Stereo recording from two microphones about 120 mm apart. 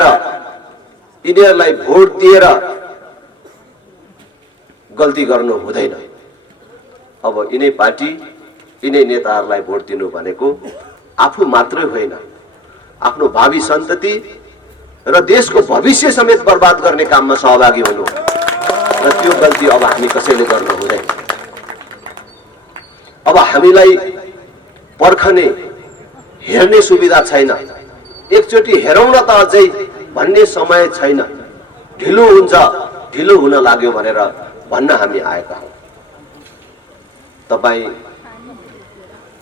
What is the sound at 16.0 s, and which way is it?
Speech, 40° left (ahead or behind).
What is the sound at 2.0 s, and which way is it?
Speech, 30° left (ahead or behind).